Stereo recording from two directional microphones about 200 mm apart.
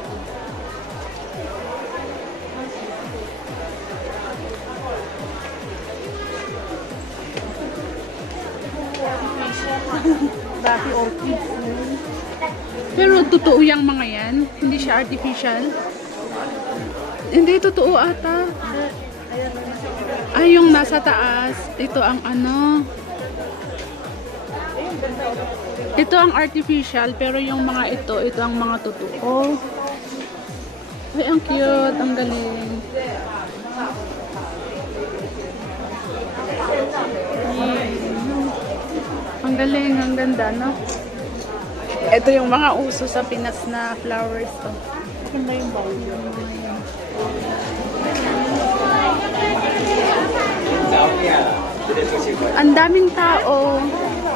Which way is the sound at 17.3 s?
45° left (ahead or behind).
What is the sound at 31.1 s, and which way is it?
Speech, 20° left (ahead or behind).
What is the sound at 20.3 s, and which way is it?
A woman's voice, 45° left (ahead or behind).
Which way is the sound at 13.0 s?
55° left (ahead or behind).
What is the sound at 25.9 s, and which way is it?
Speech, 60° left (ahead or behind).